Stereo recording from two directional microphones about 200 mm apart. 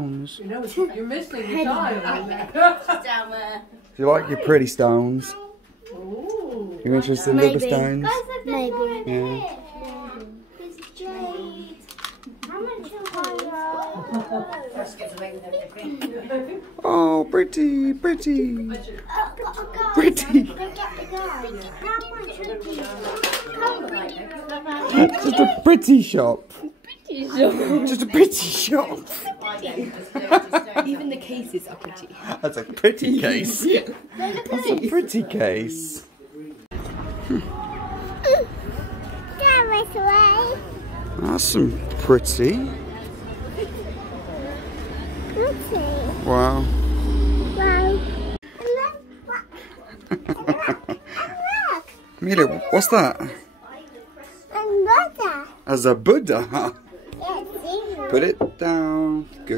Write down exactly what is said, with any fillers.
You know, you're missing the child. Do you like your pretty stones? Ooh. You're interested in little stones? Maybe. Yeah. Oh, pretty, pretty. Pretty. Just a pretty shop. Pretty shop. Just a pretty shop. Even the cases are pretty. That's a pretty case. That's a pretty case. That's some pretty. Pretty. Wow. Wow. Amelia, what's that? A Buddha. As a Buddha? Yes. Put it down. Good.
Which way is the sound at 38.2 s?
55° left (ahead or behind).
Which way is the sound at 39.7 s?
45° left (ahead or behind).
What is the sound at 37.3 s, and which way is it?
Speech, 5° left (ahead or behind).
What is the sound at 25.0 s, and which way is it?
Speech, 25° right (ahead or behind).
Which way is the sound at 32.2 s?
15° right (ahead or behind).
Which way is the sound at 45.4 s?
50° left (ahead or behind).